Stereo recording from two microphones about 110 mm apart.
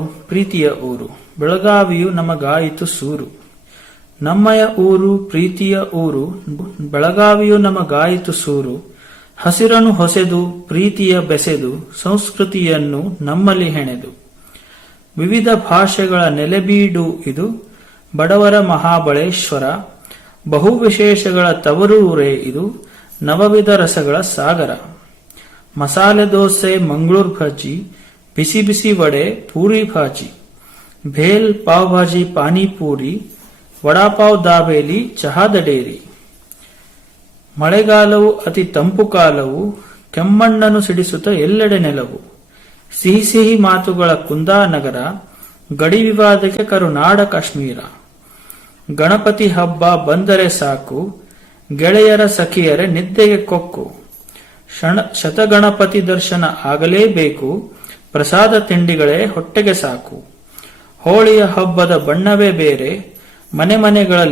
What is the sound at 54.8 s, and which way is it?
A man's voice, 20° left (ahead or behind).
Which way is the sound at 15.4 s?
20° left (ahead or behind).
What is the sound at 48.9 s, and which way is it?
A man's voice, 20° left (ahead or behind).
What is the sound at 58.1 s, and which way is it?
A man's voice, 15° left (ahead or behind).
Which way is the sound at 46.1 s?
20° left (ahead or behind).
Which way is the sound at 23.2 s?
20° left (ahead or behind).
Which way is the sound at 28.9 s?
20° left (ahead or behind).